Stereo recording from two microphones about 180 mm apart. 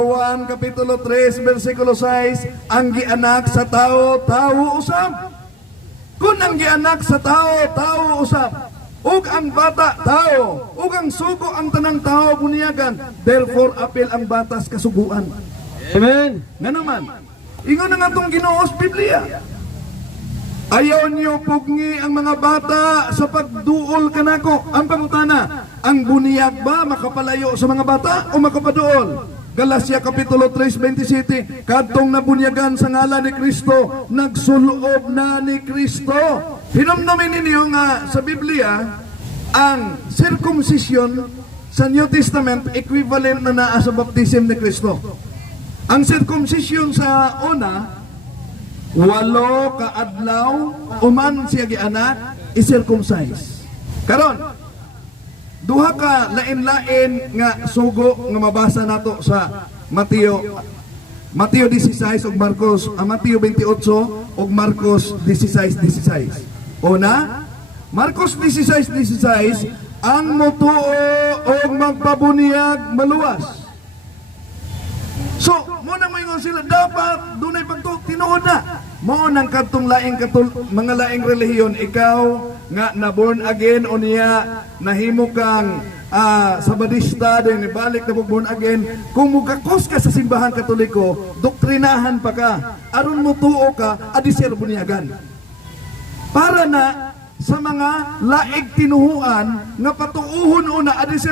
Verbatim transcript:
Juan Kapitulo tres, versikulo sais, ang gianak sa tao, tao usab. Kung ang gianak sa tao, tao usab. Ug ang bata, tao. Ug ang sugo, ang tanang tao, bunyagan. Therefore, apil ang batas kasuguan. Amen. Nga naman, ingon na nga itong Ginoos Biblia. Ayaw niyo pugni ang mga bata sa pagduol kanako. Ang pangutana, ang buniyag ba makapalayo sa mga bata o makapaduol? Galacia Kapitulo tres, twenty-seven, kadtong nabunyagan sa ngalan ni Kristo, nagsulob na ni Kristo. Hinumdumin ninyo nga sa Biblia, ang circumcision sa New Testament equivalent na naa sa baptism ni Kristo. Ang circumcision sa una, walo ka adlaw uman siya gianak i-circumcise. Karon duha ka lain-lain nga sugo nga mabasa nato sa Mateo Mateo sixteen ug Marcos uh, Mateo twenty-eight ug Marcos sixteen sixteen. Una, Marcos sixteen sixteen, ang motuo og magpabunyag maluwas. So, mo nang moingon sila dapat dunay pagtuo tinuod na. Mo nang kadtong laing katul mga laing relihiyon, ikaw nga na born again o niya nahimo kang uh, sabadista din ibalik na born again, kung mugakos ka sa simbahan Katoliko, doktrinahan pa ka, aron mo tuo ka, adisir bunyagan. Para na sa mga laig tinuhuan nga patuuhon una adisir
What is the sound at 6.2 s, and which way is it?
A man's voice, 25° left (ahead or behind).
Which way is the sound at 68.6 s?
25° left (ahead or behind).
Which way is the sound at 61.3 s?
20° left (ahead or behind).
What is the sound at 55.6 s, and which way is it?
A man's voice, 20° left (ahead or behind).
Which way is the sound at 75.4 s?
20° left (ahead or behind).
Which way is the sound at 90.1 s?
20° left (ahead or behind).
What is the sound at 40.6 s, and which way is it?
A man's voice, 20° left (ahead or behind).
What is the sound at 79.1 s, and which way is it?
A man's voice, 20° left (ahead or behind).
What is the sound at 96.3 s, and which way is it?
A man's voice, 20° left (ahead or behind).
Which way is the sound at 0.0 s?
25° left (ahead or behind).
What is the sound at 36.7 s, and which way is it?
A man's voice, 20° left (ahead or behind).